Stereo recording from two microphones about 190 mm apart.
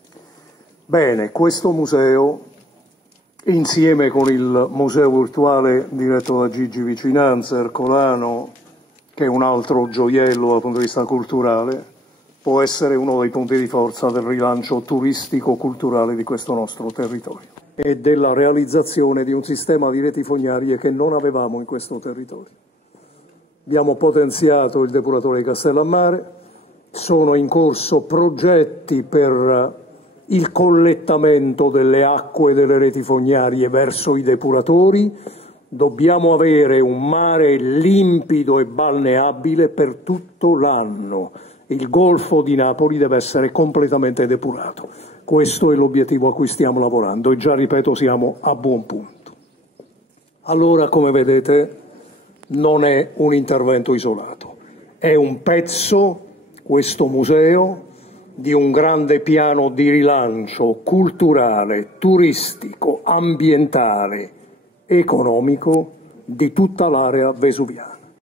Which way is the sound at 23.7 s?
30° left (ahead or behind).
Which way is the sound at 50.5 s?
35° left (ahead or behind).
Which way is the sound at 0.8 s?
20° left (ahead or behind).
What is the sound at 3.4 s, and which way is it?
A man's voice, 20° left (ahead or behind).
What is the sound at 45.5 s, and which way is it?
Speech, 35° left (ahead or behind).